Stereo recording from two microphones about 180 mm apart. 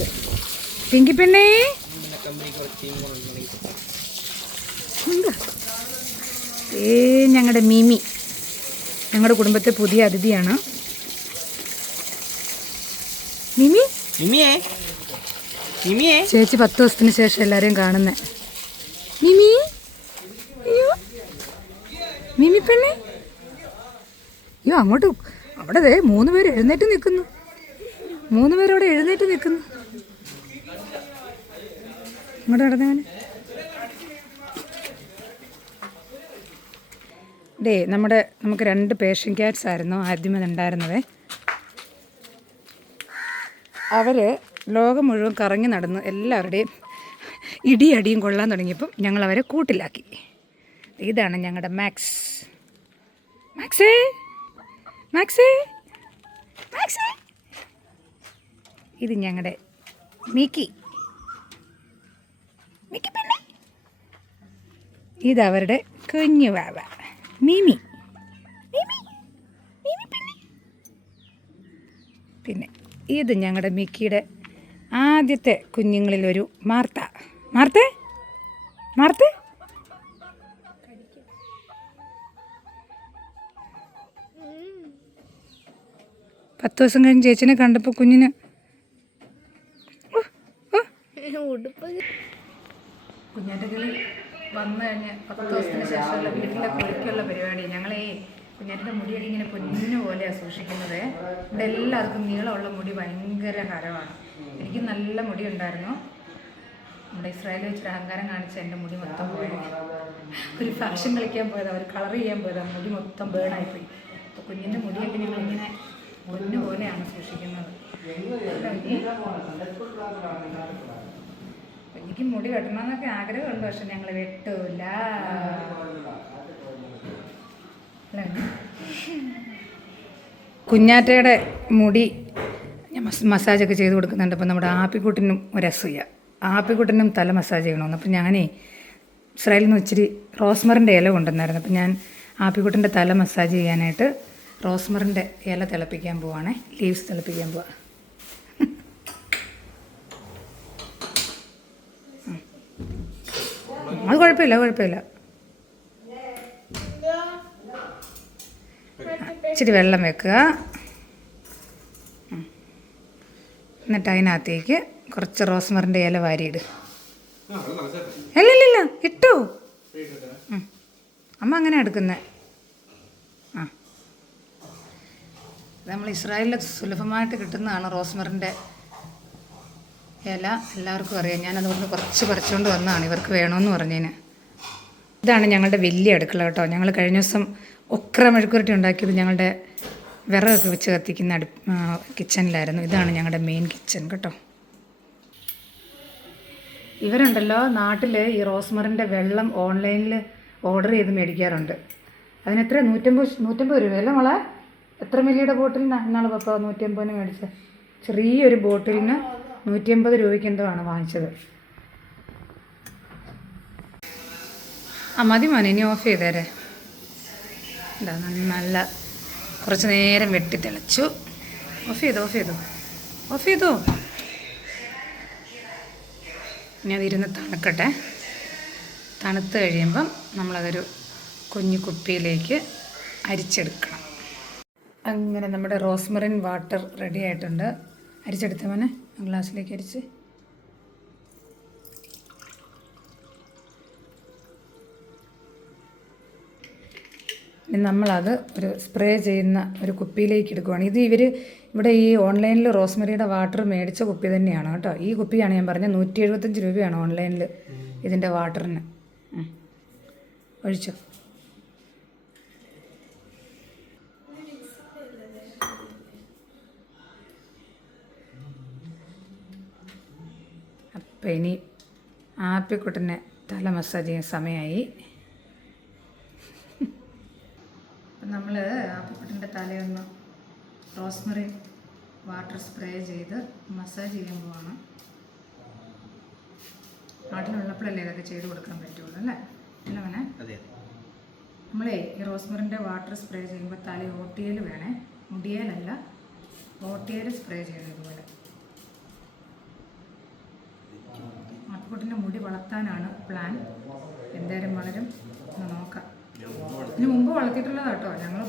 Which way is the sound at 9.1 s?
5° left (ahead or behind).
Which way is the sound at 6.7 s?
5° left (ahead or behind).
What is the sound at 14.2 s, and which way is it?
Frying, 55° right (ahead or behind).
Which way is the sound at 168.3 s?
5° left (ahead or behind).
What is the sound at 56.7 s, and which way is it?
Speech, centre (ahead or behind).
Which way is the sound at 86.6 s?
Centre (ahead or behind).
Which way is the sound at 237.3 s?
Centre (ahead or behind).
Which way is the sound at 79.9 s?
40° right (ahead or behind).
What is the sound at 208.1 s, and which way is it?
Speech, 20° left (ahead or behind).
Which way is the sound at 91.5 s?
10° left (ahead or behind).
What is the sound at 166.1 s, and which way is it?
Speech, 10° left (ahead or behind).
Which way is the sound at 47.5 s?
Centre (ahead or behind).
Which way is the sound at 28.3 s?
20° left (ahead or behind).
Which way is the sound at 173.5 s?
5° left (ahead or behind).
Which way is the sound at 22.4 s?
25° left (ahead or behind).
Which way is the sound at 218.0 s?
Centre (ahead or behind).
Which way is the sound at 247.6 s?
5° right (ahead or behind).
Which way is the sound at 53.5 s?
5° left (ahead or behind).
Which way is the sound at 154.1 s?
10° left (ahead or behind).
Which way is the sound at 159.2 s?
10° left (ahead or behind).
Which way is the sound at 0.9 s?
10° left (ahead or behind).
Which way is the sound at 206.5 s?
5° right (ahead or behind).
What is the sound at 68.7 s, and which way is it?
Cat, 10° left (ahead or behind).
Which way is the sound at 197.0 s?
15° left (ahead or behind).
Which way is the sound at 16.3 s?
15° left (ahead or behind).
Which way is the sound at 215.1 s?
5° left (ahead or behind).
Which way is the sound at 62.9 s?
15° left (ahead or behind).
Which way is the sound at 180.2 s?
Centre (ahead or behind).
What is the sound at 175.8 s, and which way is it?
A woman's voice, centre (ahead or behind).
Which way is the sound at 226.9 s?
Centre (ahead or behind).